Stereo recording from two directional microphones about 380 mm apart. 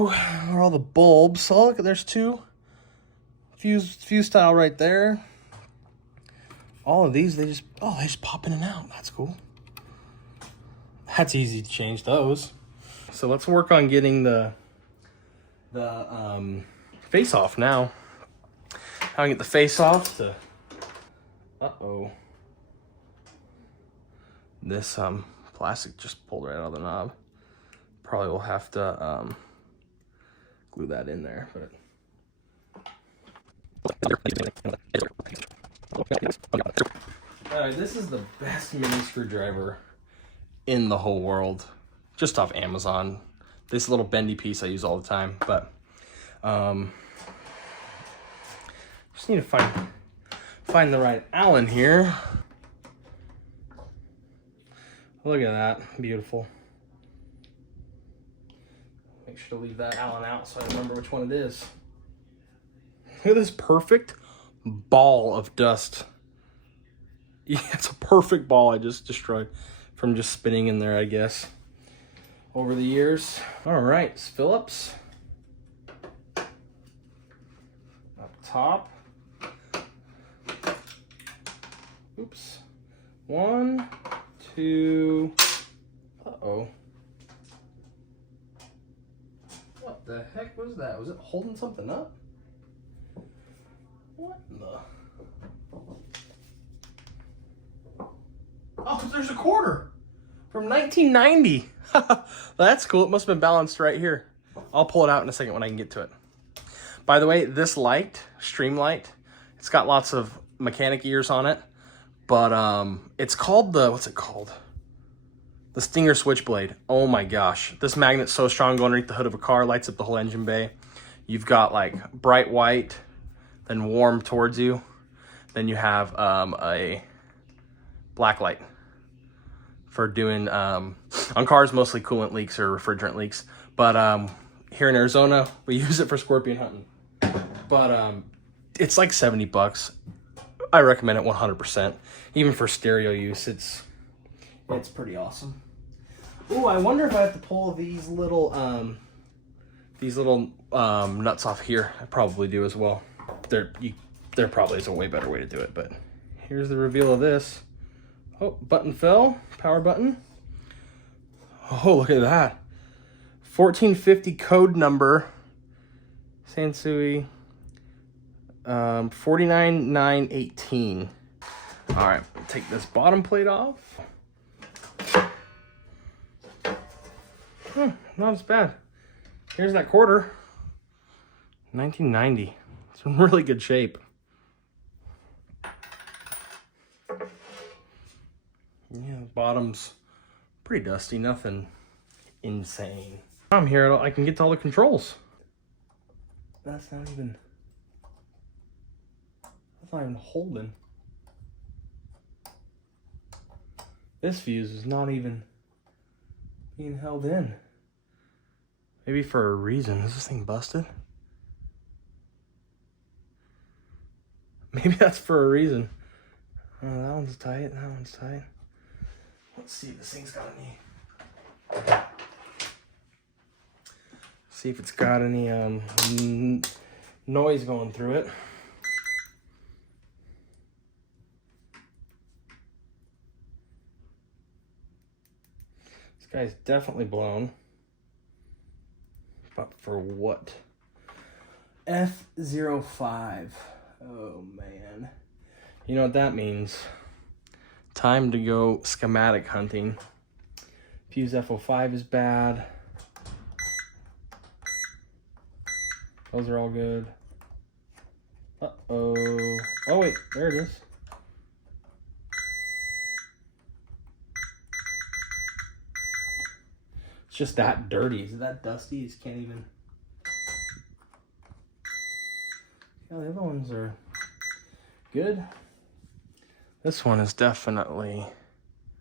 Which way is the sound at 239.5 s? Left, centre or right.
Right.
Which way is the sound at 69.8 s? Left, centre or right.
Centre.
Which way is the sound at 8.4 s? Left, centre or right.
Centre.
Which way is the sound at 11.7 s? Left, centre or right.
Centre.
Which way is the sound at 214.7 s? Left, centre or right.
Right.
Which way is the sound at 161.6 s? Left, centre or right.
Centre.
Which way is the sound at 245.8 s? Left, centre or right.
Right.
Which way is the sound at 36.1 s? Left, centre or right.
Centre.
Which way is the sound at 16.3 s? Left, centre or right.
Right.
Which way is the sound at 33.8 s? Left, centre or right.
Centre.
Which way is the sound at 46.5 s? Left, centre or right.
Centre.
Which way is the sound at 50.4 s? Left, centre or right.
Right.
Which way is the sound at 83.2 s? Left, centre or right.
Right.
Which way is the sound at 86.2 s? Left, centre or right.
Right.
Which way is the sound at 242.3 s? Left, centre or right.
Centre.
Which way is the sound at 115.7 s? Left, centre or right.
Centre.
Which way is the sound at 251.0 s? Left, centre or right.
Centre.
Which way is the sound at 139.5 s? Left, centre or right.
Centre.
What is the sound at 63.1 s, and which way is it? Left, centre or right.
Speech, right.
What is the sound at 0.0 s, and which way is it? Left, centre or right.
Speech, centre.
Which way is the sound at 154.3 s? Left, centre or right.
Right.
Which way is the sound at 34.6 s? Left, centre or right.
Centre.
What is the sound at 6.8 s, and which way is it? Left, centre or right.
Speech, right.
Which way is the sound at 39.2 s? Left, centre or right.
Right.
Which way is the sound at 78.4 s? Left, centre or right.
Right.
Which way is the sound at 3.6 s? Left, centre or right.
Right.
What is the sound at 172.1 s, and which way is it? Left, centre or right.
Speech, right.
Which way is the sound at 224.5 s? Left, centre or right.
Right.